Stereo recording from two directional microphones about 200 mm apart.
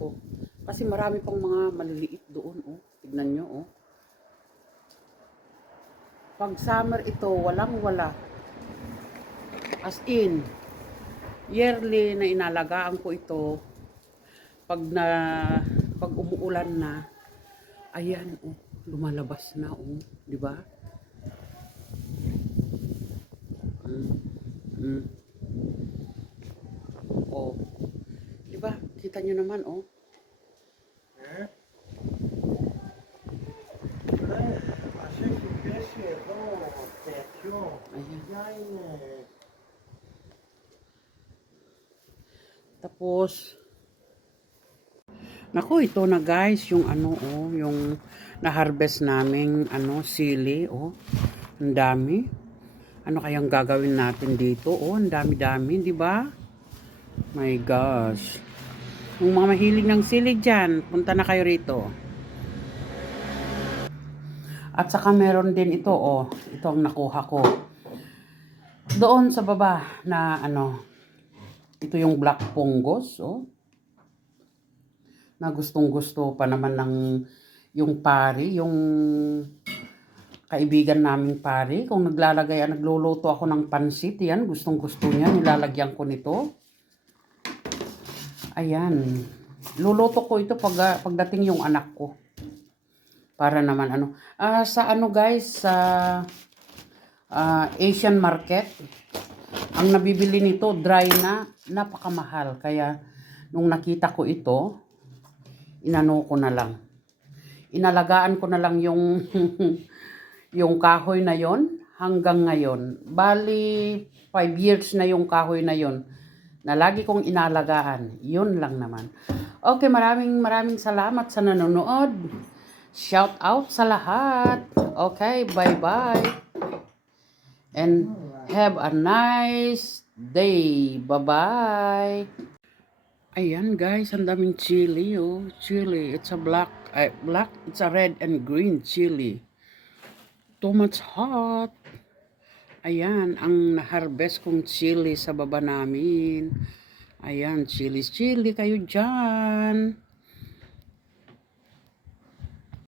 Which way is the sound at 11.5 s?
5° right (ahead or behind).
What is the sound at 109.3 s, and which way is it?
Speech, centre (ahead or behind).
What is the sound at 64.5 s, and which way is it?
A woman's voice, 10° right (ahead or behind).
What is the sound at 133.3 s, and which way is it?
Speech, 15° right (ahead or behind).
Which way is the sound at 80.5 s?
10° right (ahead or behind).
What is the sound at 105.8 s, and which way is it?
Cutlery, 10° right (ahead or behind).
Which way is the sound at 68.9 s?
10° right (ahead or behind).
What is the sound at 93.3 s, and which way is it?
Cutlery, 10° right (ahead or behind).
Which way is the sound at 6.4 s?
15° right (ahead or behind).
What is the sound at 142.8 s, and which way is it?
Speech, 20° right (ahead or behind).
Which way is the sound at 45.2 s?
5° right (ahead or behind).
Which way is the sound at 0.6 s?
10° right (ahead or behind).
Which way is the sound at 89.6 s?
10° right (ahead or behind).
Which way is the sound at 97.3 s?
15° right (ahead or behind).